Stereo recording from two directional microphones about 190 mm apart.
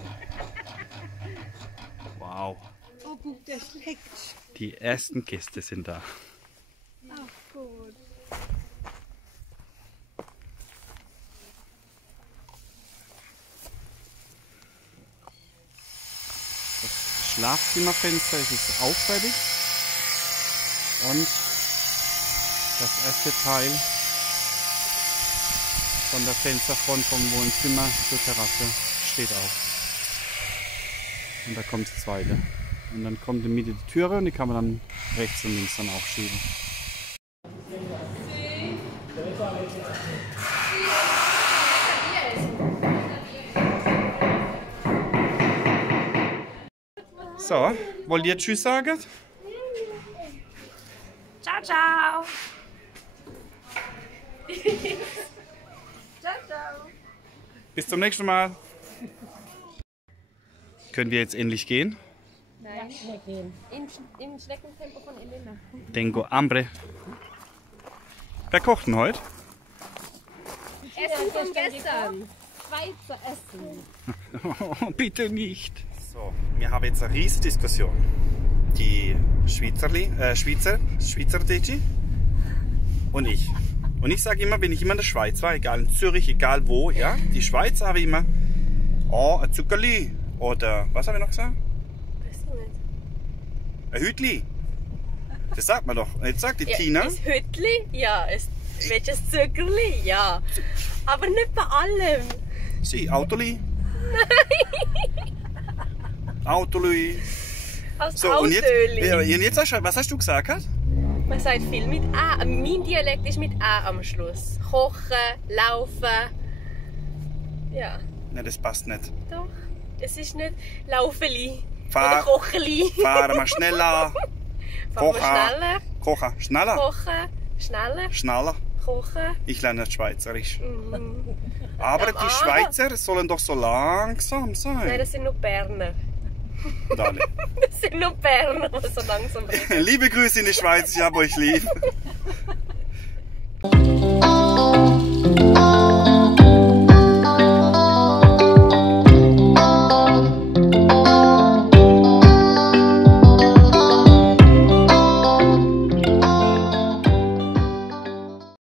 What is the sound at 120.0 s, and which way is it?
Speech, 5° right (ahead or behind).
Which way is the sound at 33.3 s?
Centre (ahead or behind).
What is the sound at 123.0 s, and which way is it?
Speech, 20° left (ahead or behind).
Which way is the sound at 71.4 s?
40° left (ahead or behind).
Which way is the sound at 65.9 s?
5° right (ahead or behind).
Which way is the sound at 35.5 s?
25° right (ahead or behind).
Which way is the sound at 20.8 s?
10° right (ahead or behind).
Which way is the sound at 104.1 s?
5° right (ahead or behind).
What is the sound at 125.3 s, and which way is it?
Speech, 5° right (ahead or behind).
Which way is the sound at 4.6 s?
5° right (ahead or behind).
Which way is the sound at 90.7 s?
10° left (ahead or behind).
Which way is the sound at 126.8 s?
10° right (ahead or behind).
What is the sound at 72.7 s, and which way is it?
Speech, 25° left (ahead or behind).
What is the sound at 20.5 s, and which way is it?
Sheep, 20° right (ahead or behind).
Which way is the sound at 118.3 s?
20° left (ahead or behind).